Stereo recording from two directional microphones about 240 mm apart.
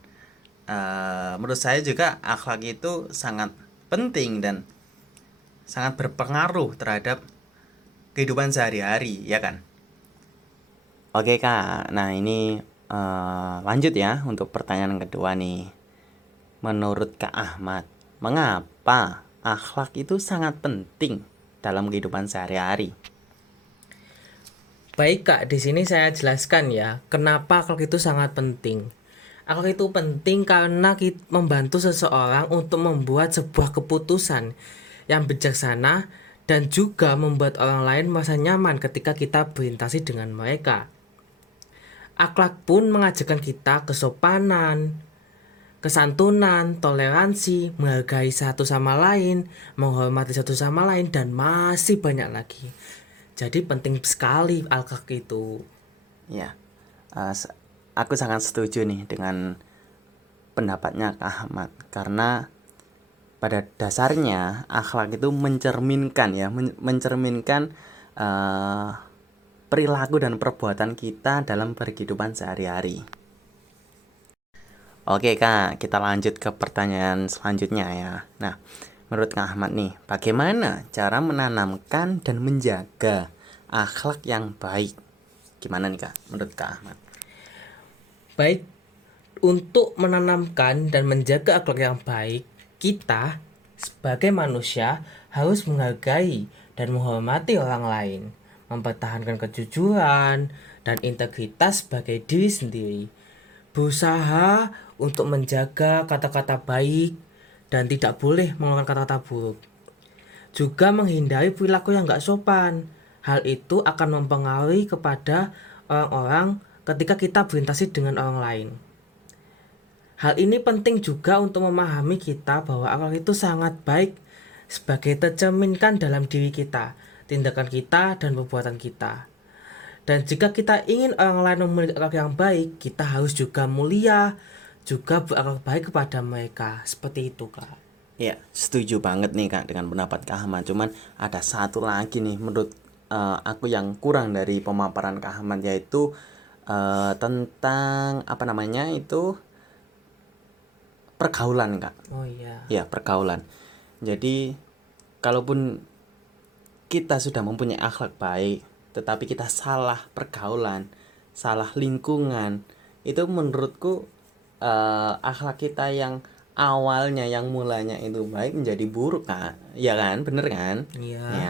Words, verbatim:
uh, menurut saya juga akhlak itu sangat penting dan sangat berpengaruh terhadap kehidupan sehari-hari, ya kan? Oke Kak, nah ini uh, lanjut ya untuk pertanyaan kedua nih. Menurut Kak Ahmad, mengapa akhlak itu sangat penting dalam kehidupan sehari-hari? Baik Kak, di sini saya jelaskan ya, kenapa akhlak itu sangat penting. Akhlak itu penting karena kita membantu seseorang untuk membuat sebuah keputusan yang bijaksana dan juga membuat orang lain merasa nyaman ketika kita berinteraksi dengan mereka. Akhlak pun mengajarkan kita kesopanan, kesantunan, toleransi, menghargai satu sama lain, menghormati satu sama lain, dan masih banyak lagi. Jadi penting sekali akhlak itu. Ya, uh, aku sangat setuju nih dengan pendapatnya Kak Ahmad, karena pada dasarnya akhlak itu mencerminkan ya, men- mencerminkan uh, perilaku dan perbuatan kita dalam berkehidupan sehari-hari. Oke Kak, kita lanjut ke pertanyaan selanjutnya ya. Nah, menurut Kak Ahmad nih, bagaimana cara menanamkan dan menjaga akhlak yang baik? Gimana nih Kak, menurut Kak Ahmad? Baik, untuk menanamkan dan menjaga akhlak yang baik, kita sebagai manusia harus menghargai dan menghormati orang lain, mempertahankan kejujuran dan integritas sebagai diri sendiri, berusaha untuk menjaga kata-kata baik dan tidak boleh mengeluarkan kata-kata buruk. Juga menghindari perilaku yang gak sopan. Hal itu akan mempengaruhi kepada orang-orang ketika kita berinteraksi dengan orang lain. Hal ini penting juga untuk memahami kita bahwa akhlak itu sangat baik sebagai tercerminkan dalam diri kita, tindakan kita, dan perbuatan kita. Dan jika kita ingin orang lain memiliki akhlak yang baik, kita harus juga mulia, juga berakhlak baik kepada mereka. Seperti itu Kak. Ya, setuju banget nih Kak dengan pendapat Kak Ahmad. Cuman ada satu lagi nih menurut uh, aku yang kurang dari pemaparan Kak Ahmad, yaitu uh, tentang apa namanya itu pergaulan Kak. Oh iya. Ya, pergaulan. Jadi kalaupun kita sudah mempunyai akhlak baik, tetapi kita salah pergaulan, salah lingkungan, itu menurutku uh, akhlak kita yang awalnya, yang mulanya itu baik menjadi buruk Kak. Ya kan, bener kan? Iya. Ya,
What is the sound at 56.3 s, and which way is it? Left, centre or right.
Speech, right.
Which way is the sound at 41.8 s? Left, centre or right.
Left.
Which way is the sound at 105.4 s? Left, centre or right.
Right.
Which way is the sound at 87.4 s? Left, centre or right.
Left.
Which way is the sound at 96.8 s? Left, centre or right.
Left.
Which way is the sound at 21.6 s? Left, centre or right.
Centre.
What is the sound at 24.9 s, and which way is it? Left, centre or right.
Speech, left.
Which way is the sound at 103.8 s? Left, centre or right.
Left.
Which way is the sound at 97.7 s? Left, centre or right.
Centre.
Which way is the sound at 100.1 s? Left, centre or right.
Left.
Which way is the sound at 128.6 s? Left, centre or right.
Left.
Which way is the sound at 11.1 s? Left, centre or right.
Centre.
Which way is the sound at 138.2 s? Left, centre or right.
Right.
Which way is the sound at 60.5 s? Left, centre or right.
Centre.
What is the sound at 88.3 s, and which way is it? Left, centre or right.
Speech, left.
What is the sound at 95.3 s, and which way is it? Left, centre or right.
Speech, centre.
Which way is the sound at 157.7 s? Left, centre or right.
Right.